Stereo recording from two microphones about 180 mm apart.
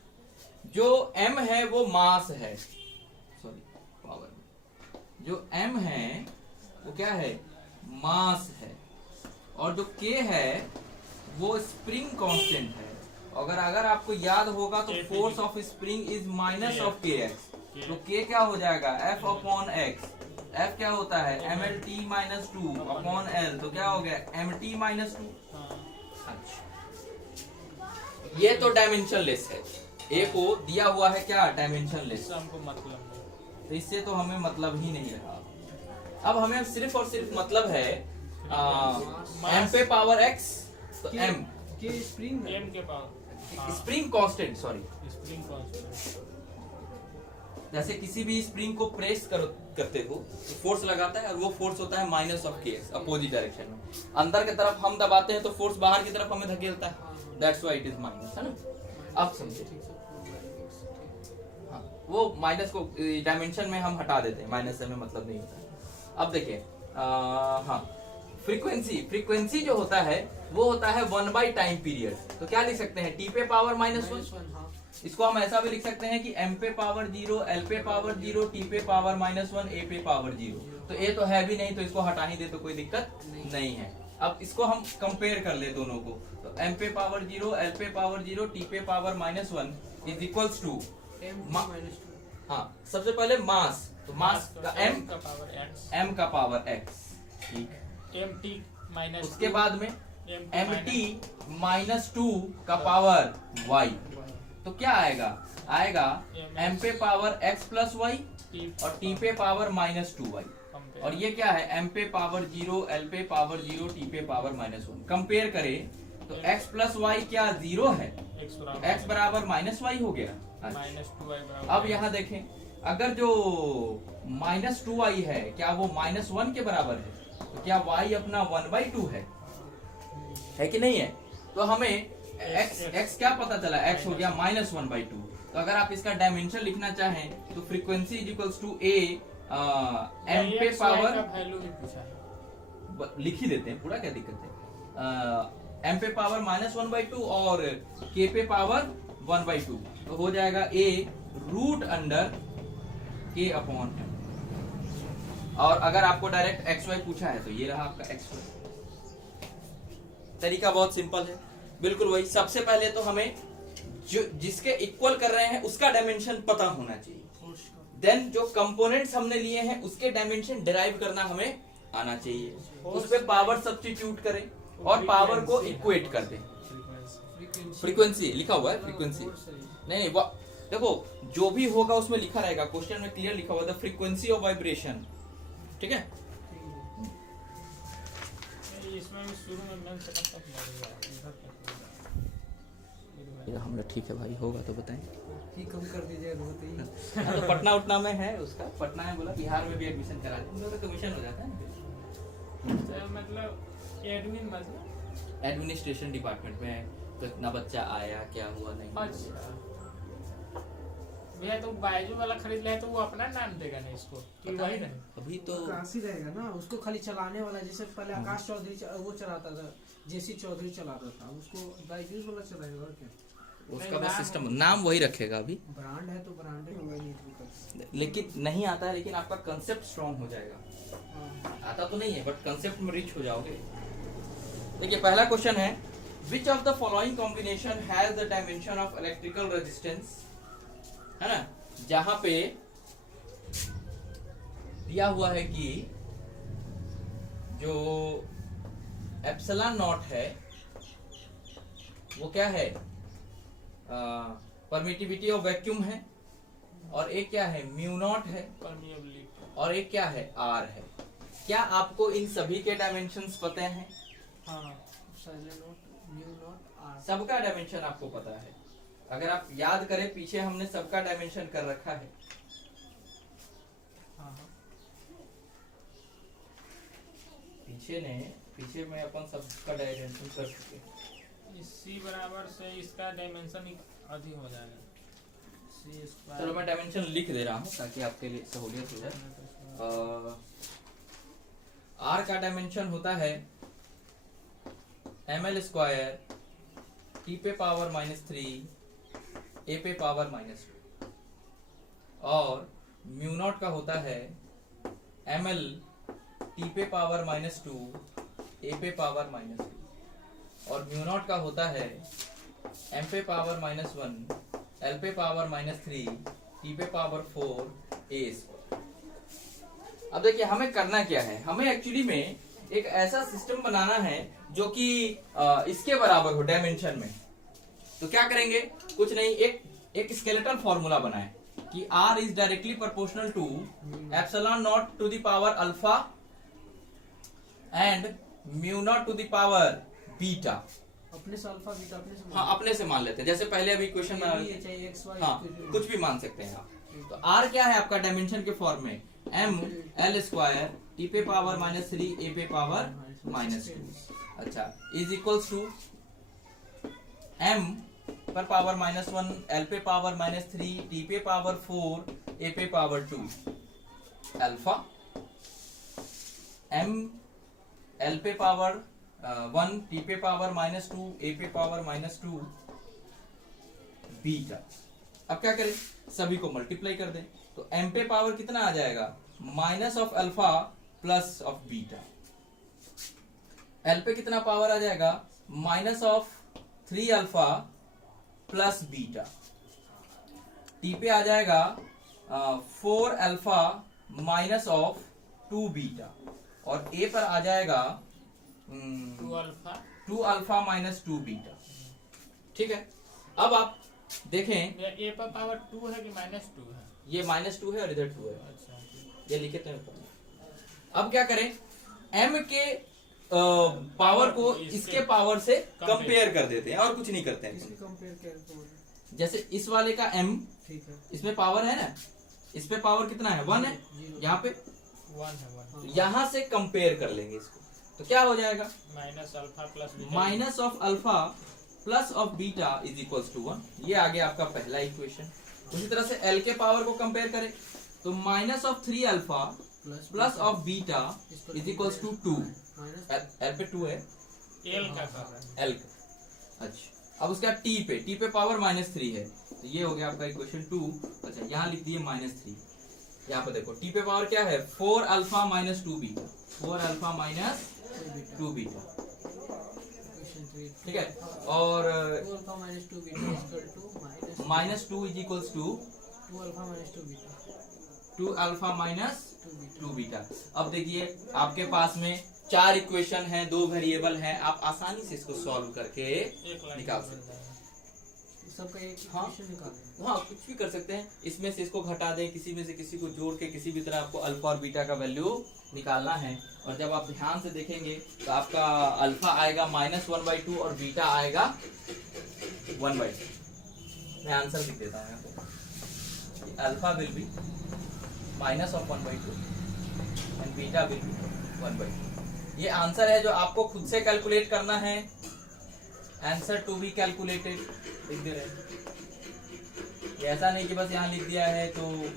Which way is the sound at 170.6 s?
25° left (ahead or behind).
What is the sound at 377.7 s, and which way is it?
Speech, 25° left (ahead or behind).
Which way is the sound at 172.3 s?
40° left (ahead or behind).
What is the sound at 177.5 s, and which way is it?
A man's voice, 25° left (ahead or behind).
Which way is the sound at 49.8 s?
35° left (ahead or behind).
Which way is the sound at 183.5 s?
45° right (ahead or behind).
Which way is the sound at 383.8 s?
20° left (ahead or behind).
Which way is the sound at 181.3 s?
5° right (ahead or behind).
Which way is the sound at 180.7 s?
5° left (ahead or behind).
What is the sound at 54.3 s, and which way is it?
Speech, 15° right (ahead or behind).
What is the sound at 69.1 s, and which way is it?
Speech, centre (ahead or behind).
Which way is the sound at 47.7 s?
15° left (ahead or behind).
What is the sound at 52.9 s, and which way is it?
Speech, 25° left (ahead or behind).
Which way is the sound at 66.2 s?
Centre (ahead or behind).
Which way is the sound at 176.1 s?
Centre (ahead or behind).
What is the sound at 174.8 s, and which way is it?
Speech, 10° right (ahead or behind).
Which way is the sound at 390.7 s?
15° left (ahead or behind).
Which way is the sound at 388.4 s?
20° left (ahead or behind).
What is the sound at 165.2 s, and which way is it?
Speech, 40° left (ahead or behind).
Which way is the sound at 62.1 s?
5° right (ahead or behind).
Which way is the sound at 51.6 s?
45° left (ahead or behind).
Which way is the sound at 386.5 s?
15° left (ahead or behind).